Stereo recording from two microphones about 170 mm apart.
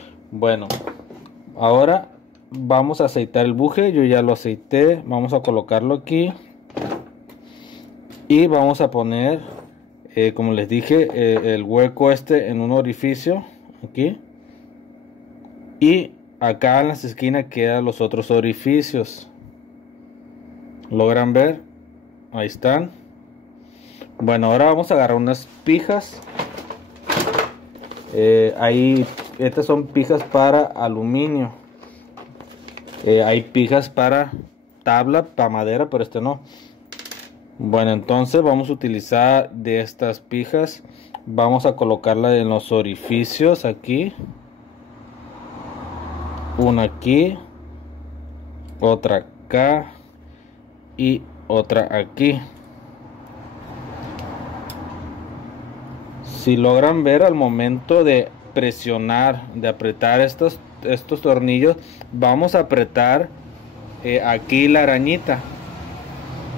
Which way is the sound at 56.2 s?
45° left (ahead or behind).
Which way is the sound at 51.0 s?
55° left (ahead or behind).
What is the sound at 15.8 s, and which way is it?
Speech, 45° left (ahead or behind).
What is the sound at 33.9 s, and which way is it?
Speech, 55° left (ahead or behind).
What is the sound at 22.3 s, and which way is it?
Speech, 45° left (ahead or behind).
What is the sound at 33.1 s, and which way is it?
Speech, 30° left (ahead or behind).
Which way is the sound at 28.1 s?
10° left (ahead or behind).